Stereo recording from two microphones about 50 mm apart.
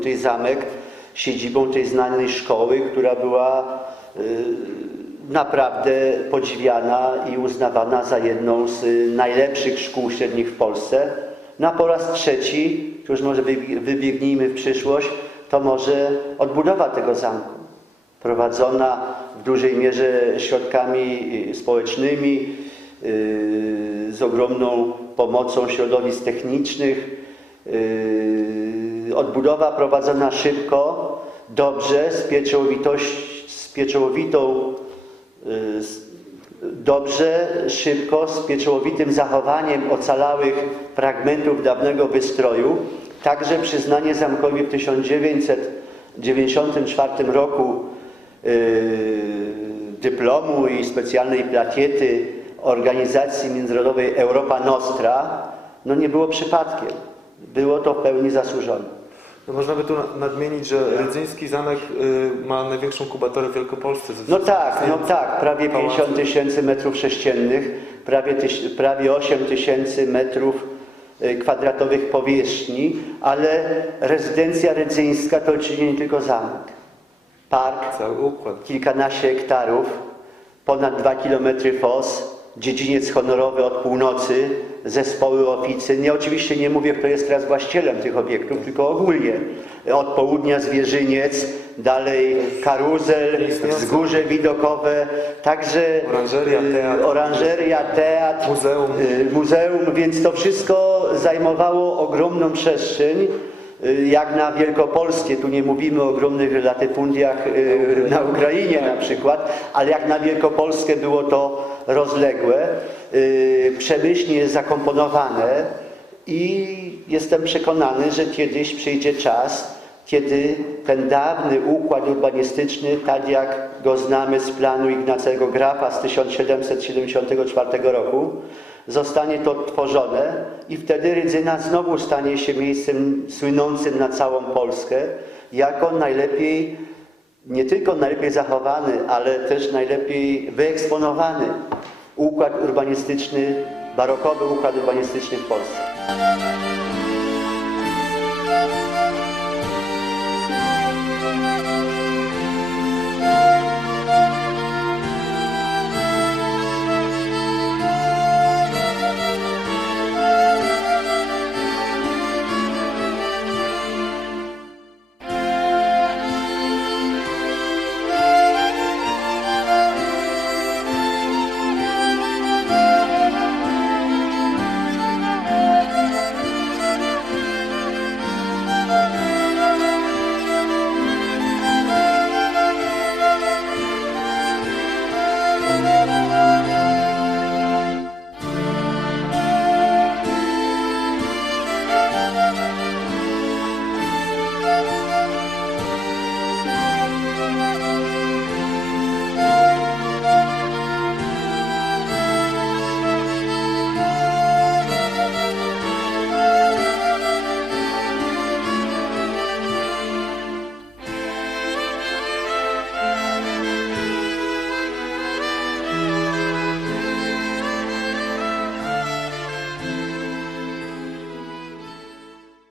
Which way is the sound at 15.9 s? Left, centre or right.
Right.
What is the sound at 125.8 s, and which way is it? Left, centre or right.
A man's voice, right.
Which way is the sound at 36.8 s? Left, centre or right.
Right.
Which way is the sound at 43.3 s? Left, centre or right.
Right.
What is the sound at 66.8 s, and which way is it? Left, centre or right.
A man's voice, right.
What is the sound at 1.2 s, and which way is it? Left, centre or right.
A man's voice, right.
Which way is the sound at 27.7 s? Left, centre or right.
Right.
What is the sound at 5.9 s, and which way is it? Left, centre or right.
A man's voice, right.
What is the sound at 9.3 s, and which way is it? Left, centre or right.
A man's voice, right.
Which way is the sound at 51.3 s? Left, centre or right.
Right.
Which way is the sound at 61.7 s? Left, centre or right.
Right.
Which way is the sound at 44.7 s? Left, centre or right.
Right.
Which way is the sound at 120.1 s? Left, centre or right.
Centre.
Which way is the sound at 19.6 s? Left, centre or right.
Right.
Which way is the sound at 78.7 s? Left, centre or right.
Right.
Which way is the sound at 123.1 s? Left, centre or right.
Right.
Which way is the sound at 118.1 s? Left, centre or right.
Right.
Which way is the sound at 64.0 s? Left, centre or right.
Right.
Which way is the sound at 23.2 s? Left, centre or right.
Right.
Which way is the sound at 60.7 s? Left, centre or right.
Centre.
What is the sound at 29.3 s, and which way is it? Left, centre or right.
A man's voice, right.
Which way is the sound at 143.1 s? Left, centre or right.
Right.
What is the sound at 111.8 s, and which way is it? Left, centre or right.
A man's voice, right.